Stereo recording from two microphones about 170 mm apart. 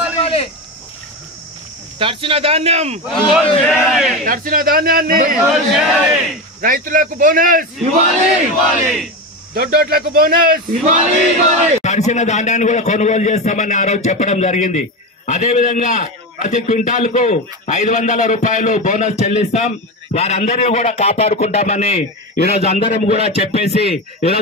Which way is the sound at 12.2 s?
45° left (ahead or behind).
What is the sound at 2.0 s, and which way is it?
Speech, 30° right (ahead or behind).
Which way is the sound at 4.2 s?
55° right (ahead or behind).